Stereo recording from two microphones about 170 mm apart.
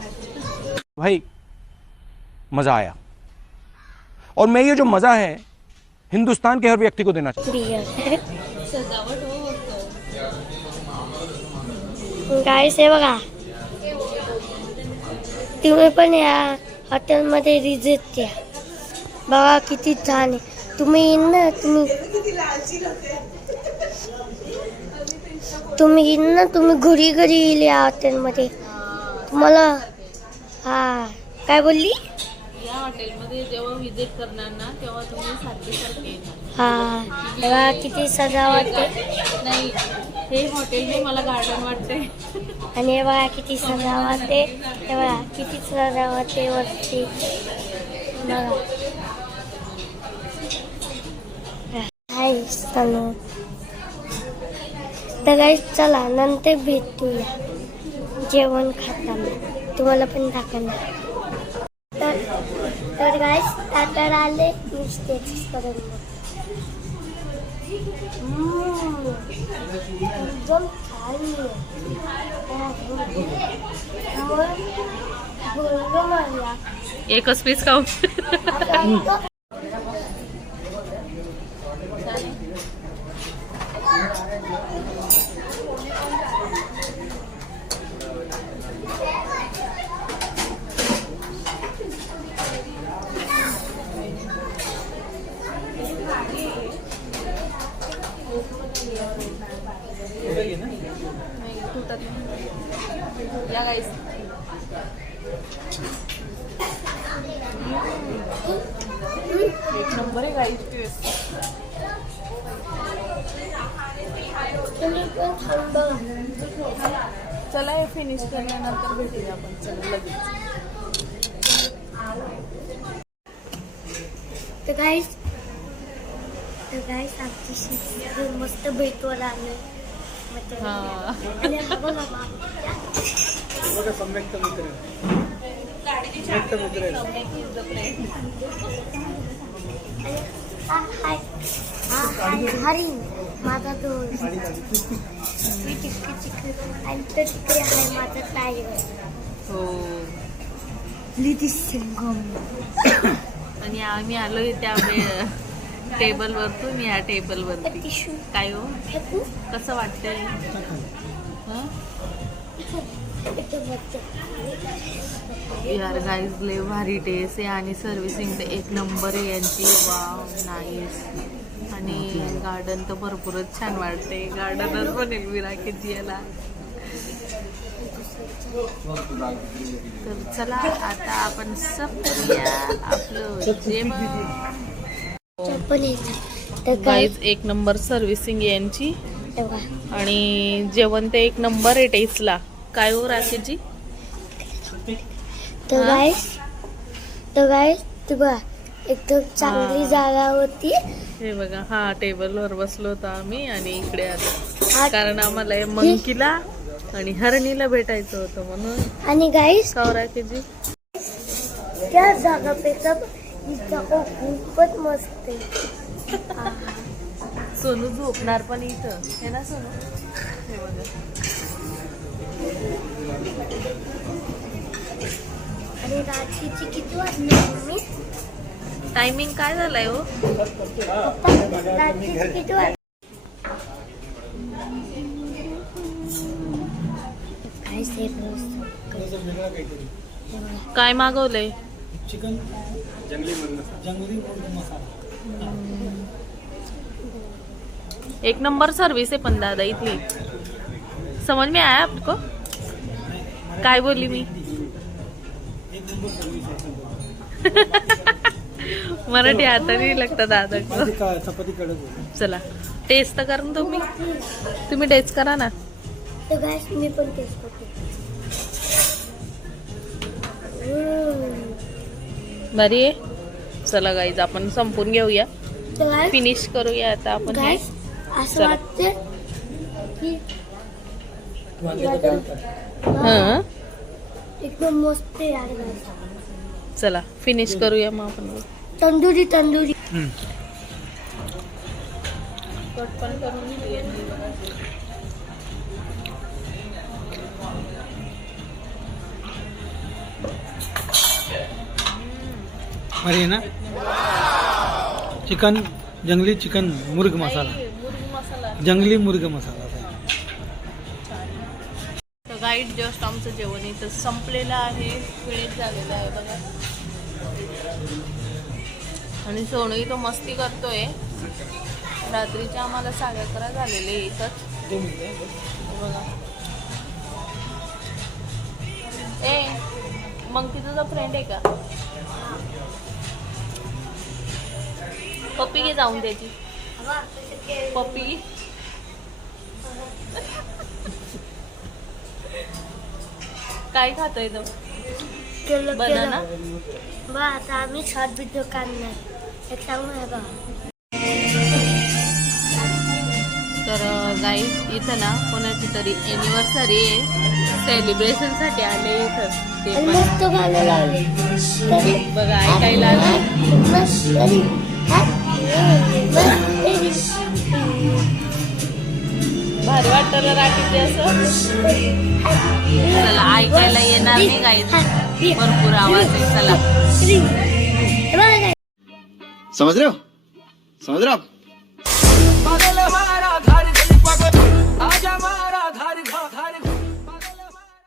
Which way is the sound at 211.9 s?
10° left (ahead or behind).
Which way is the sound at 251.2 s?
10° left (ahead or behind).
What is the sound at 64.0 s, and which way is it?
A child's voice, 10° left (ahead or behind).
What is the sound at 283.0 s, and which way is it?
Speech, 20° left (ahead or behind).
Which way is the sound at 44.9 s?
Centre (ahead or behind).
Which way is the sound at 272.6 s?
30° left (ahead or behind).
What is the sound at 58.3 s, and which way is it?
A child's voice, 10° left (ahead or behind).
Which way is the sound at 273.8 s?
20° left (ahead or behind).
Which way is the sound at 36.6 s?
5° left (ahead or behind).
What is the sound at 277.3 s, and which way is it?
A woman's voice, 45° left (ahead or behind).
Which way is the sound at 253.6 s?
10° left (ahead or behind).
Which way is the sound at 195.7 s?
40° left (ahead or behind).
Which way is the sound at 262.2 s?
5° left (ahead or behind).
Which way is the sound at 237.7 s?
50° left (ahead or behind).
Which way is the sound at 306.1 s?
5° left (ahead or behind).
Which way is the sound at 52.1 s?
15° left (ahead or behind).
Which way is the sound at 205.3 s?
10° left (ahead or behind).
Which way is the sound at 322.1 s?
Centre (ahead or behind).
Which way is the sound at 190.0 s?
5° left (ahead or behind).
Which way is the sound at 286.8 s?
15° left (ahead or behind).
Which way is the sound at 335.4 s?
10° right (ahead or behind).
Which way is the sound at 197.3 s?
30° left (ahead or behind).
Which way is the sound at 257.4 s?
10° left (ahead or behind).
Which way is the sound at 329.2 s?
15° right (ahead or behind).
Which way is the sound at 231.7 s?
60° left (ahead or behind).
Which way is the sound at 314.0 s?
5° left (ahead or behind).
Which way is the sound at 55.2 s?
15° left (ahead or behind).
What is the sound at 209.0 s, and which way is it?
A child's voice, 30° left (ahead or behind).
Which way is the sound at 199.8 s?
25° left (ahead or behind).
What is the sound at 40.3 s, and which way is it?
Speech, 10° left (ahead or behind).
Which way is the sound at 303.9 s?
Centre (ahead or behind).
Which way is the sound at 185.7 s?
85° left.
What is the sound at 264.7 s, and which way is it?
Speech, 25° left (ahead or behind).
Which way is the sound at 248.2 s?
5° left (ahead or behind).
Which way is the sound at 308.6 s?
5° left (ahead or behind).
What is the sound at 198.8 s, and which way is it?
Child singing, 25° left (ahead or behind).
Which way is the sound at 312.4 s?
5° left (ahead or behind).